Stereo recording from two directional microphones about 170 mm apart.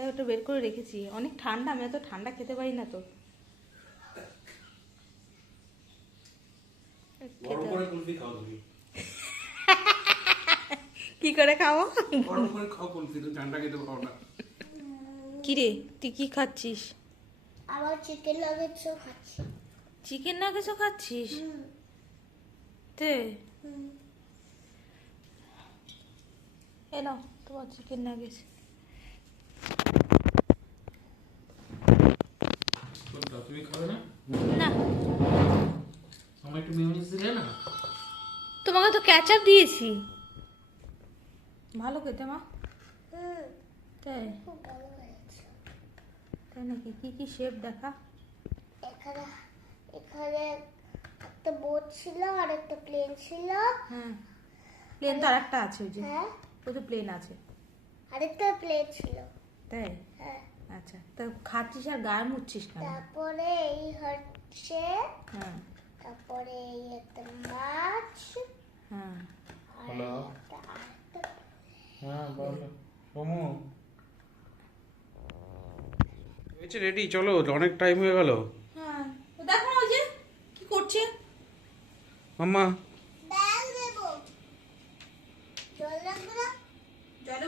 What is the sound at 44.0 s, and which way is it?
A woman's voice, 30° right (ahead or behind).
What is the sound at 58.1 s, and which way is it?
A child's voice, 25° right (ahead or behind).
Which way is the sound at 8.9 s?
10° right (ahead or behind).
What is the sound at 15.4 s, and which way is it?
A woman's voice, centre (ahead or behind).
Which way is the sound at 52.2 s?
25° right (ahead or behind).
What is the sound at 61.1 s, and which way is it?
A child's voice, 20° right (ahead or behind).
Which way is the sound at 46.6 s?
15° right (ahead or behind).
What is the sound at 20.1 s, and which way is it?
A woman's voice, 5° left (ahead or behind).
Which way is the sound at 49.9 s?
25° right (ahead or behind).